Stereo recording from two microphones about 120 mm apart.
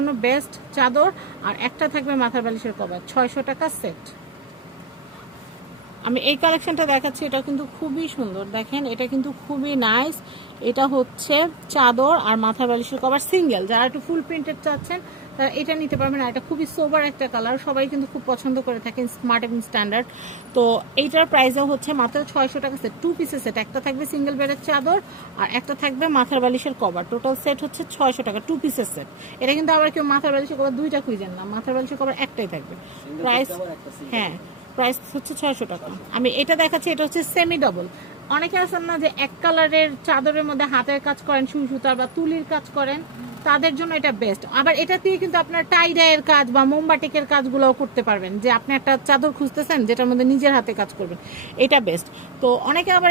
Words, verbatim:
Best চাদর আর একটা থাকবে মাথার বালিশের কভার, ছয়শো টাকা সেট। আমি এই কালেকশনটা দেখাচ্ছি, এটা কিন্তু খুবই সুন্দর, দেখেন এটা কিন্তু খুবই নাইস। এটা হচ্ছে চাদর আর মাথার বালিশের কভার সিঙ্গেল, যারা একটু ফুল প্রিন্টেড চাচ্ছেন তারা এটা নিতে পারবেন। আর এটা খুবই সোবার একটা কালার, সবাই কিন্তু খুব পছন্দ করে থাকেন, স্মার্ট এবং স্ট্যান্ডার্ড। তো এইটার প্রাইসও হচ্ছে মাত্র ছয়শো টাকা সেট, টু পিসের সেট, একটা থাকবে সিঙ্গেল বেডের চাদর আর একটা থাকবে মাথার বালিশের কভার, টোটাল সেট হচ্ছে ছয়শো টাকা, টু পিসের সেট। এটা কিন্তু আবার কেউ মাথার বালিশের কভার দুইটা খুঁজেন না, মাথার বালিশের কভার একটাই থাকবে। প্রাইস হ্যাঁ প্রাইস হচ্ছে ছয়শো টাকা। আমি এটা দেখাচ্ছি, এটা হচ্ছে সেমি ডবল। অনেকে আছেন না যে এক কালারের চাদরের মধ্যে হাতের কাজ করেন, সুই সুতার বা তুলির কাজ করেন, তাদের জন্য এটা বেস্ট। আবার এটা দিয়ে কিন্তু আপনার টাই ডাইয়ের কাজ বা মোমবাটিকের কাজগুলোও করতে পারবেন, যে আপনি একটা চাদর খুঁজতেছেন যেটার মধ্যে নিজের হাতে কাজ করবেন, এটা বেস্ট। তো অনেকে আবার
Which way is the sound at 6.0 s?
60° right (ahead or behind).